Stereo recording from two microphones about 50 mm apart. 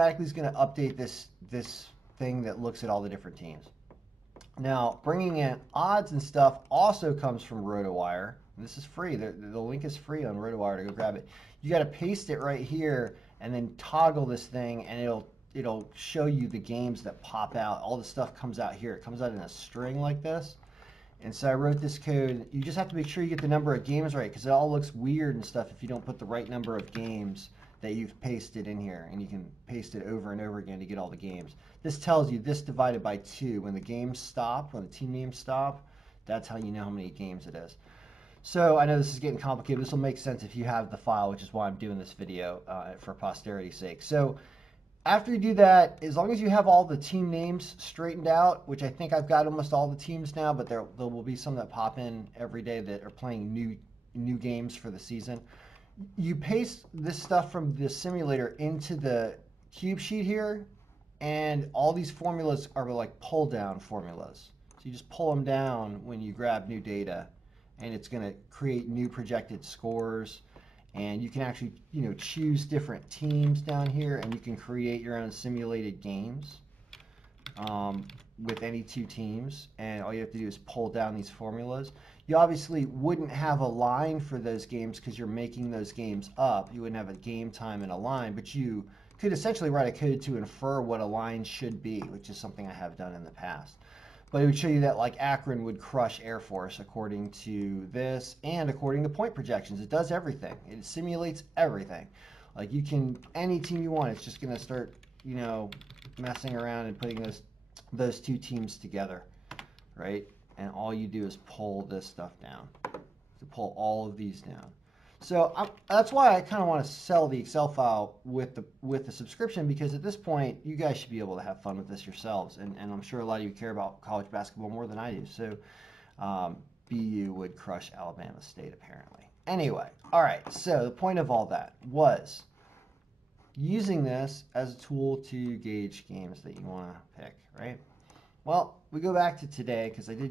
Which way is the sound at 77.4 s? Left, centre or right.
Centre.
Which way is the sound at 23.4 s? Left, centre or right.
Centre.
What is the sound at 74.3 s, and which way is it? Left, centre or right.
Speech, centre.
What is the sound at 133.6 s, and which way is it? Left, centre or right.
Speech, centre.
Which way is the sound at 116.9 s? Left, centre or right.
Centre.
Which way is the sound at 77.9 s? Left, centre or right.
Centre.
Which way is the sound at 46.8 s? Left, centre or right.
Centre.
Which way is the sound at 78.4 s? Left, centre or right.
Centre.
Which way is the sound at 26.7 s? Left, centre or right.
Centre.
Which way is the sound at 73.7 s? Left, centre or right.
Centre.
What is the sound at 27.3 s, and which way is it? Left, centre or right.
Speech, centre.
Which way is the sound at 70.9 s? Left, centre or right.
Centre.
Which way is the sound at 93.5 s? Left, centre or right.
Centre.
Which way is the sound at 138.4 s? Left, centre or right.
Centre.